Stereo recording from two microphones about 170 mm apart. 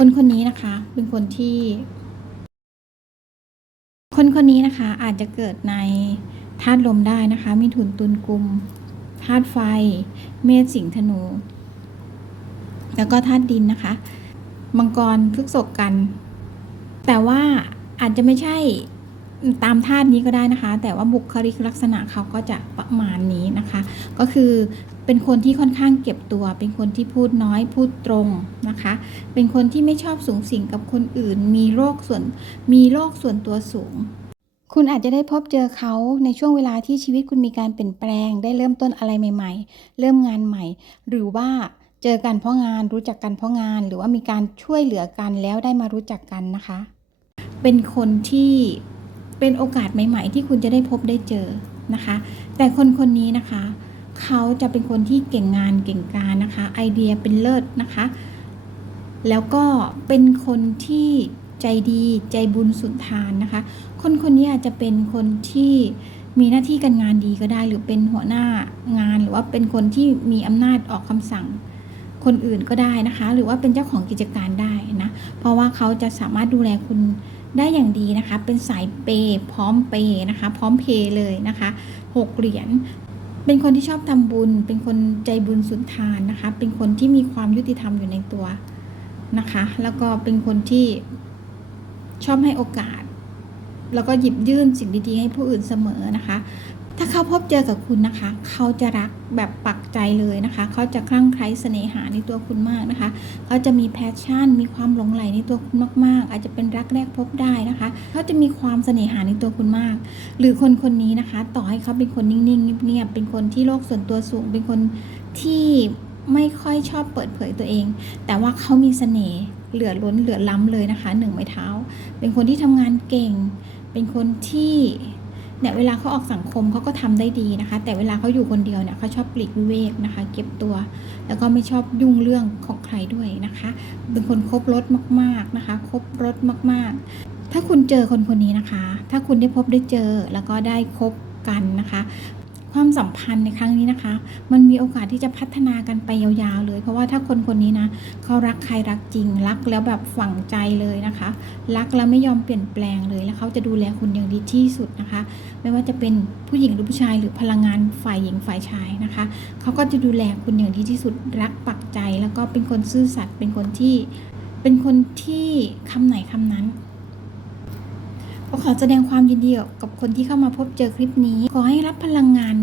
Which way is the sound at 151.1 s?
40° right (ahead or behind).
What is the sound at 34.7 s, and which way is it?
Speech, 30° right (ahead or behind).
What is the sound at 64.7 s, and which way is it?
A woman's voice, 40° right (ahead or behind).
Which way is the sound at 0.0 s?
35° right (ahead or behind).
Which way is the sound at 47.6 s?
40° right (ahead or behind).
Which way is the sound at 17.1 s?
40° right (ahead or behind).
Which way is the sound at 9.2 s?
40° right (ahead or behind).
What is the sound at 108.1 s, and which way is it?
A woman's voice, 40° right (ahead or behind).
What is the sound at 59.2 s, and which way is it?
A woman's voice, 40° right (ahead or behind).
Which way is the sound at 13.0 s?
40° right (ahead or behind).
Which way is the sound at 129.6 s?
40° right (ahead or behind).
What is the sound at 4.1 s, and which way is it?
A woman's voice, 40° right (ahead or behind).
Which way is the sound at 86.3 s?
40° right (ahead or behind).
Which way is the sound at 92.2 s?
40° right (ahead or behind).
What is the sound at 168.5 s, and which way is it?
A woman's voice, 45° right (ahead or behind).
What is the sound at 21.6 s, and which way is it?
A woman's voice, 40° right (ahead or behind).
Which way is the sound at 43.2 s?
25° right (ahead or behind).